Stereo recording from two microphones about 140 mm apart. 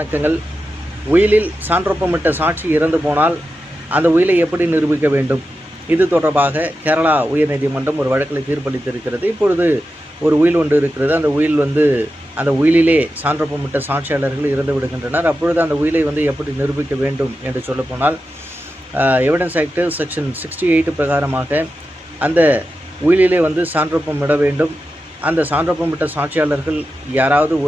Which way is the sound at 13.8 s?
15° right (ahead or behind).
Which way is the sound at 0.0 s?
15° right (ahead or behind).